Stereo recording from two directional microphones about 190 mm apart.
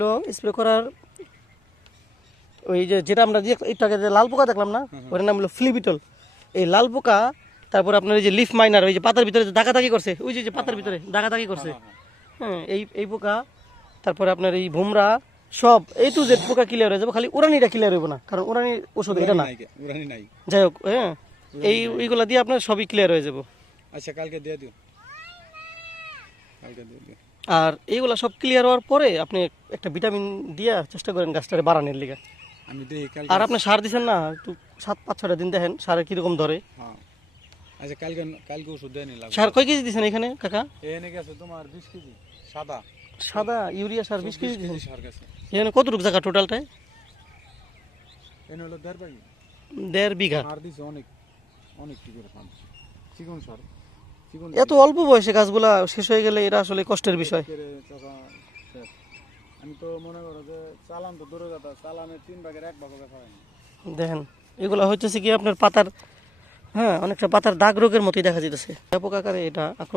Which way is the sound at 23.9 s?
55° right (ahead or behind).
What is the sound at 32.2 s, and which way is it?
Speech, 60° right (ahead or behind).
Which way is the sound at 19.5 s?
60° right (ahead or behind).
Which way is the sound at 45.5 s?
20° right (ahead or behind).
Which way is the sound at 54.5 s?
20° right (ahead or behind).